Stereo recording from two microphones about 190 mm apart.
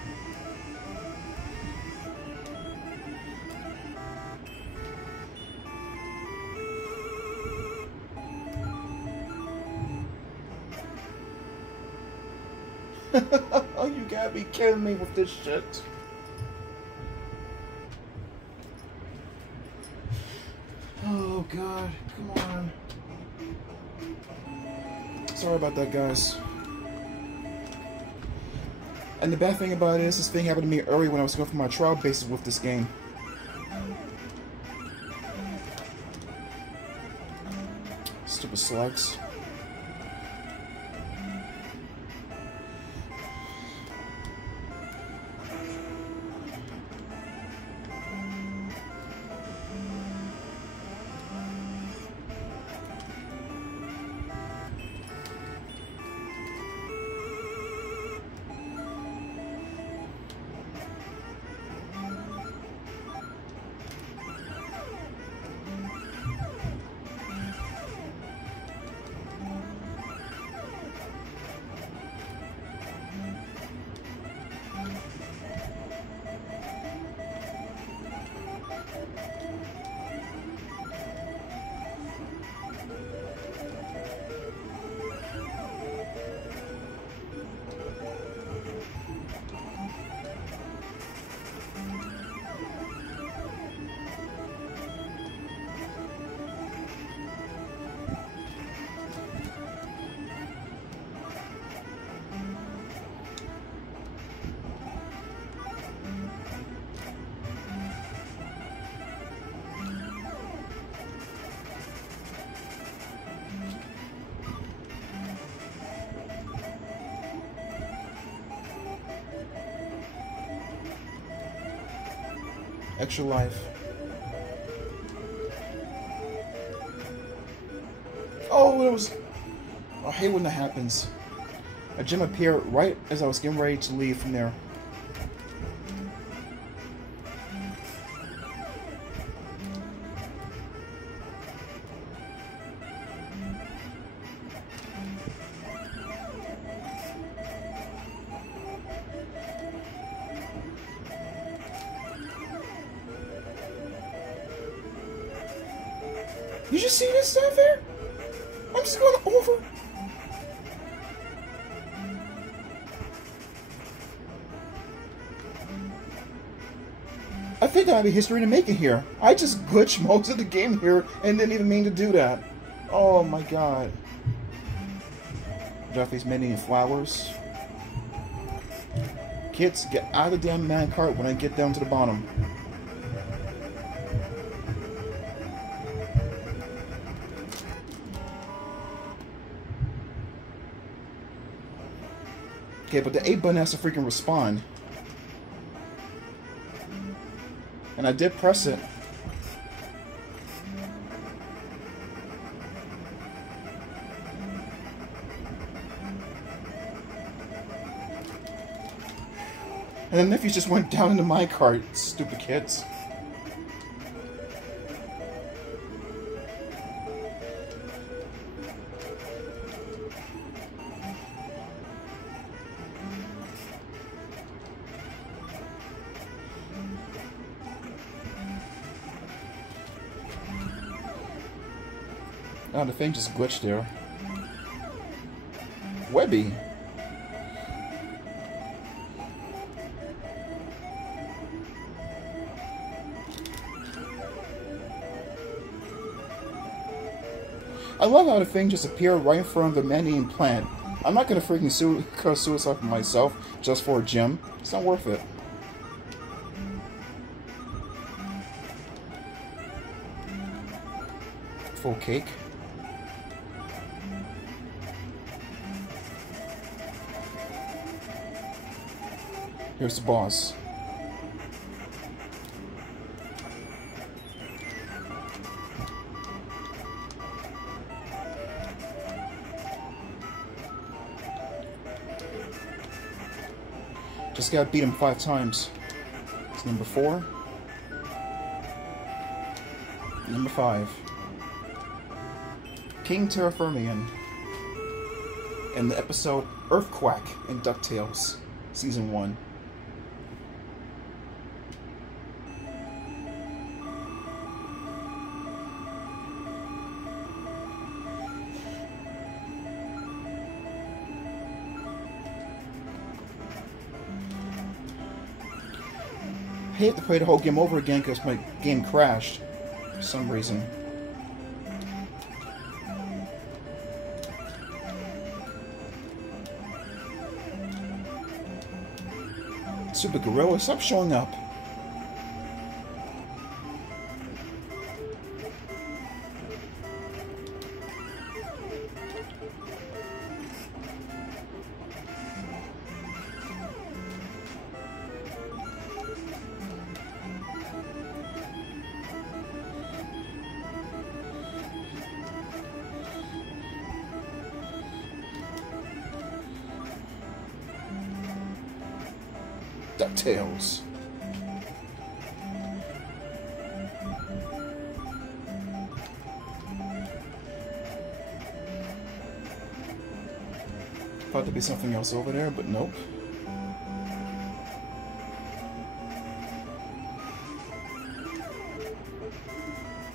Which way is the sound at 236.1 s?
30° right (ahead or behind).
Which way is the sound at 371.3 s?
35° right (ahead or behind).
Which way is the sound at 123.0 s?
40° right (ahead or behind).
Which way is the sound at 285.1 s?
30° right (ahead or behind).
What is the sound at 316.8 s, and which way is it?
Speech, 35° right (ahead or behind).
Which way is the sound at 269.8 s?
25° right (ahead or behind).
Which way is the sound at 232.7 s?
25° right (ahead or behind).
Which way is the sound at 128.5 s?
35° right (ahead or behind).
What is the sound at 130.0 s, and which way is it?
Speech, 35° right (ahead or behind).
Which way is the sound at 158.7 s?
40° right (ahead or behind).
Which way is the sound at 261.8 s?
35° right (ahead or behind).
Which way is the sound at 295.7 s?
30° right (ahead or behind).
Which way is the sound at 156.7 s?
40° right (ahead or behind).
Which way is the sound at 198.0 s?
40° right (ahead or behind).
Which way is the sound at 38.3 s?
40° right (ahead or behind).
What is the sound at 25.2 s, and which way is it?
Speech, 50° right (ahead or behind).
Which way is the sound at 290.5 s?
30° right (ahead or behind).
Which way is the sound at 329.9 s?
40° right (ahead or behind).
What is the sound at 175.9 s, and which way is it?
A woman's voice, 40° right (ahead or behind).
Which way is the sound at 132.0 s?
40° right (ahead or behind).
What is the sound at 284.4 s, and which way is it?
Speech, 30° right (ahead or behind).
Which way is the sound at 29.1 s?
35° right (ahead or behind).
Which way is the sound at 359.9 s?
30° right (ahead or behind).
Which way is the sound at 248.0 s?
30° right (ahead or behind).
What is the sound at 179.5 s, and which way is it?
A woman's voice, 40° right (ahead or behind).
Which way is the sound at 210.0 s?
40° right (ahead or behind).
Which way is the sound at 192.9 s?
35° right (ahead or behind).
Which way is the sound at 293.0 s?
25° right (ahead or behind).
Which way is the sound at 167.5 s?
35° right (ahead or behind).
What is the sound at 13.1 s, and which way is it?
A woman's voice, 35° right (ahead or behind).